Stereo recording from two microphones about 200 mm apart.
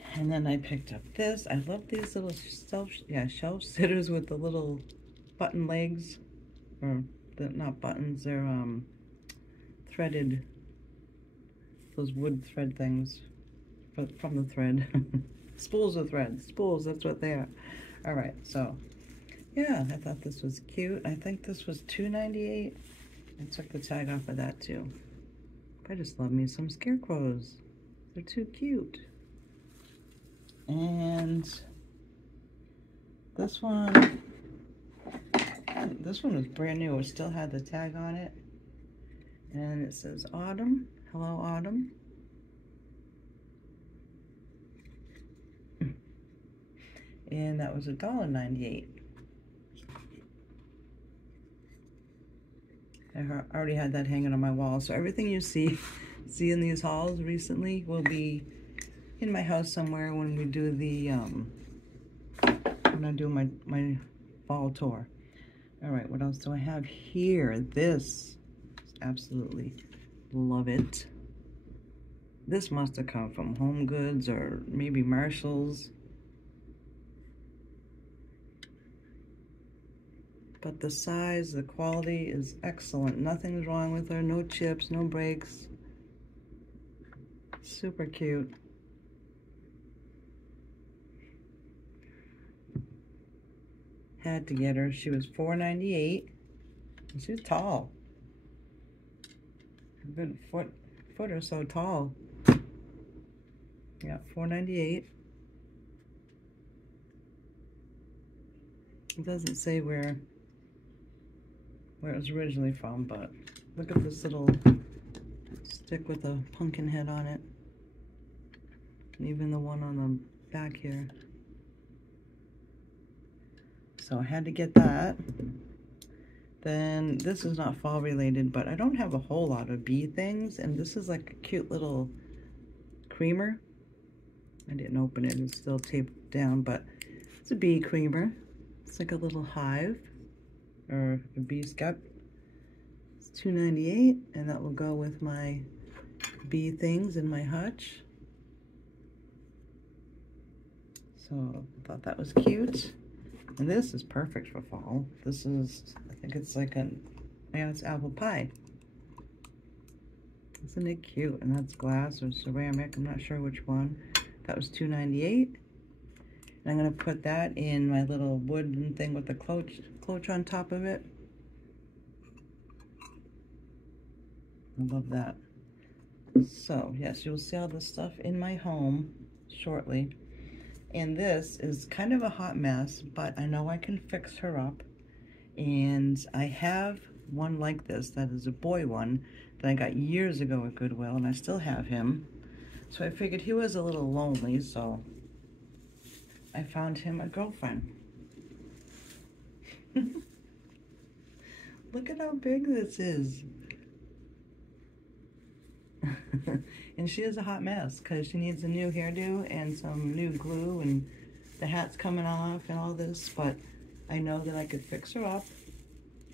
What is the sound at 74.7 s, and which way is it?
Speech, 10° left (ahead or behind).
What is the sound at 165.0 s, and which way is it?
Speech, 50° left (ahead or behind).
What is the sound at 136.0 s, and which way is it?
Speech, 10° left (ahead or behind).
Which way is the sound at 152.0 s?
Centre (ahead or behind).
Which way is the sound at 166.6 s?
15° left (ahead or behind).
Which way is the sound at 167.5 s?
45° left (ahead or behind).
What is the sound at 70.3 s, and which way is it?
Speech, 10° left (ahead or behind).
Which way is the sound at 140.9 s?
15° left (ahead or behind).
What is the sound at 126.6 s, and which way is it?
Speech, centre (ahead or behind).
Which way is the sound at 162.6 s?
10° left (ahead or behind).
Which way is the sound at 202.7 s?
15° left (ahead or behind).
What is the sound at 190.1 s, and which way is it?
Speech, 45° left (ahead or behind).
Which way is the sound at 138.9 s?
15° left (ahead or behind).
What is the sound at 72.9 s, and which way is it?
Speech, 50° left (ahead or behind).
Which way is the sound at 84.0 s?
10° left (ahead or behind).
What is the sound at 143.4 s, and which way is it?
Speech, 20° left (ahead or behind).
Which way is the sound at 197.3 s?
20° left (ahead or behind).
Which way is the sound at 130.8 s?
10° left (ahead or behind).